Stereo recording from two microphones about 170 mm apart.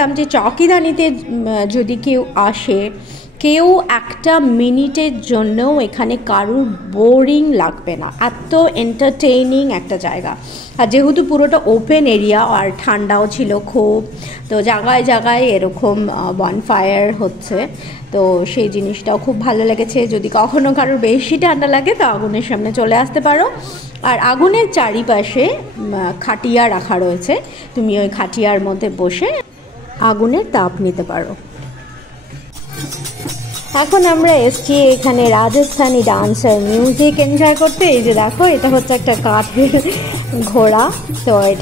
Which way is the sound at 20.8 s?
35° left (ahead or behind).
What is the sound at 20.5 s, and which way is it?
A woman's voice, 40° left (ahead or behind).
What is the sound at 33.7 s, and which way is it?
Speech, 20° left (ahead or behind).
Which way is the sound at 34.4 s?
35° left (ahead or behind).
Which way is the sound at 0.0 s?
30° left (ahead or behind).